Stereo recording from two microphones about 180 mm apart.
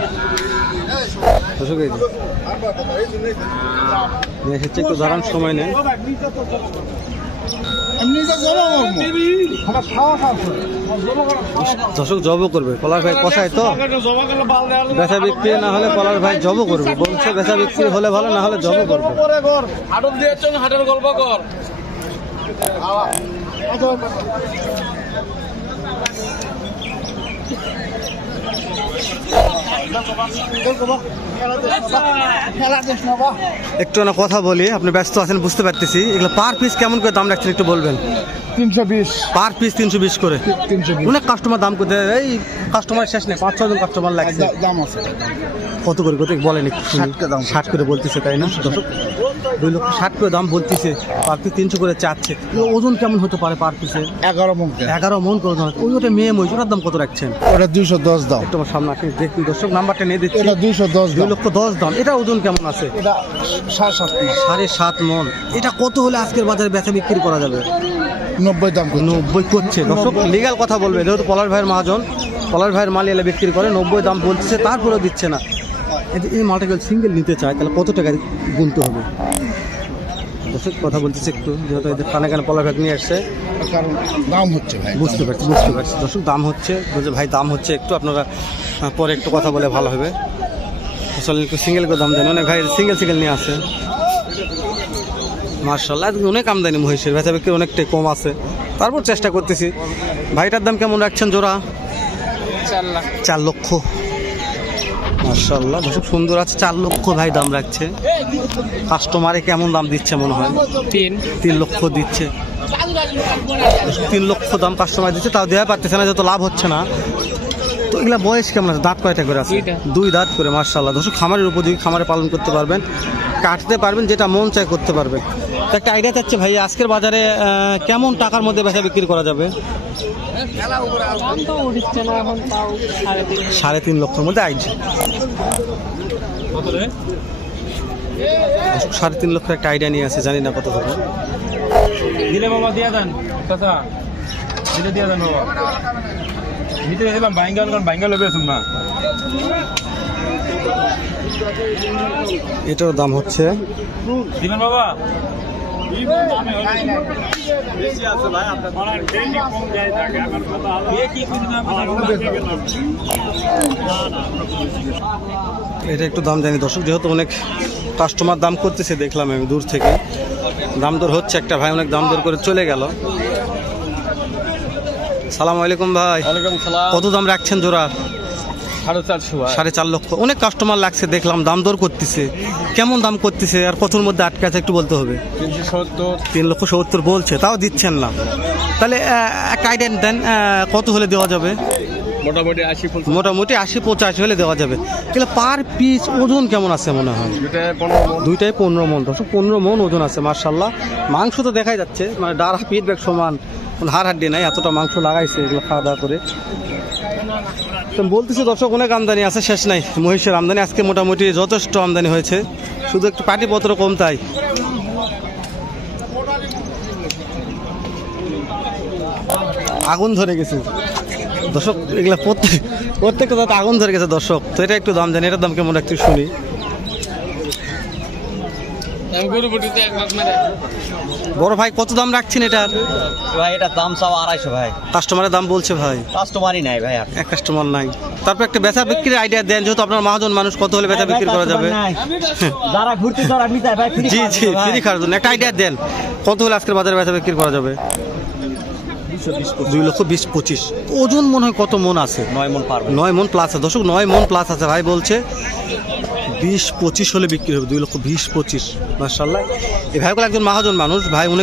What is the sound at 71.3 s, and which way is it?
A man's voice, centre (ahead or behind).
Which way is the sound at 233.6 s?
25° left (ahead or behind).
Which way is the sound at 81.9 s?
10° right (ahead or behind).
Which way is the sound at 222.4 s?
25° right (ahead or behind).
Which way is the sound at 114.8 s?
20° left (ahead or behind).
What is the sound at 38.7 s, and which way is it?
Speech, 10° left (ahead or behind).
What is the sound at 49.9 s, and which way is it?
A man's voice, 10° right (ahead or behind).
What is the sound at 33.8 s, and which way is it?
Speech, 10° left (ahead or behind).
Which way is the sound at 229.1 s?
55° left (ahead or behind).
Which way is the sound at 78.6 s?
25° right (ahead or behind).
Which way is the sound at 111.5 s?
10° left (ahead or behind).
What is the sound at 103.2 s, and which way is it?
Speech, 20° left (ahead or behind).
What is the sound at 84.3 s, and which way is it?
Speech, 45° right (ahead or behind).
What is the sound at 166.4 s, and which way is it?
Speech, 5° right (ahead or behind).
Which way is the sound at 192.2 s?
60° left (ahead or behind).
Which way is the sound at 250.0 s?
Centre (ahead or behind).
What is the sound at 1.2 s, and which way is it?
Oink, centre (ahead or behind).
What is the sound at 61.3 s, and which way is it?
Speech, 5° left (ahead or behind).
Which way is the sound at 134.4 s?
15° left (ahead or behind).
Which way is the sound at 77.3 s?
5° right (ahead or behind).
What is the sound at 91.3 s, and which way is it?
A man's voice, 5° left (ahead or behind).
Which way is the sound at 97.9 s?
10° left (ahead or behind).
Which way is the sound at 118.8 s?
20° left (ahead or behind).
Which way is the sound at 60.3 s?
35° right (ahead or behind).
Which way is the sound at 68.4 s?
25° right (ahead or behind).